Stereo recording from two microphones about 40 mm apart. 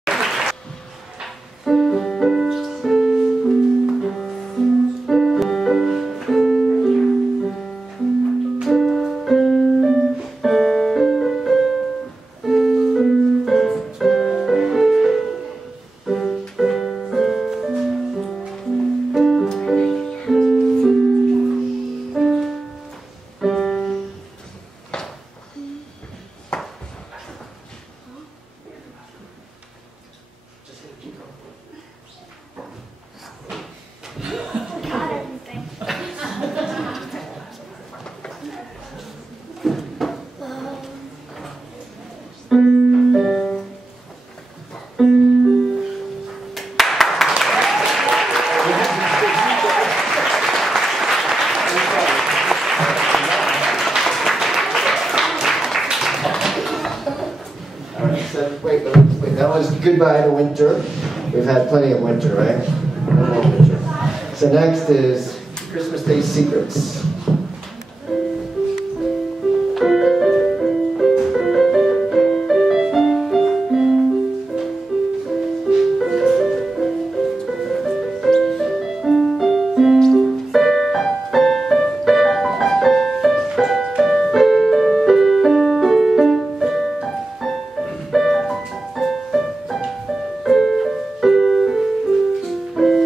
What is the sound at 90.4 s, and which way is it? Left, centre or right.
Music, centre.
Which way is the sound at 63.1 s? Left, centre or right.
Centre.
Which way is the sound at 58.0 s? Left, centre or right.
Centre.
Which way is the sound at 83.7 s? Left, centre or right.
Centre.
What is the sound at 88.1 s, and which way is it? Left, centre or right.
Music, centre.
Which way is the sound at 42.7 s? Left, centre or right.
Centre.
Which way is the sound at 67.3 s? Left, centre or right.
Centre.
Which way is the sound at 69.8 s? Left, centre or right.
Centre.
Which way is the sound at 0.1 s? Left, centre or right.
Centre.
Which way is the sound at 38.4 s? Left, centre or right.
Centre.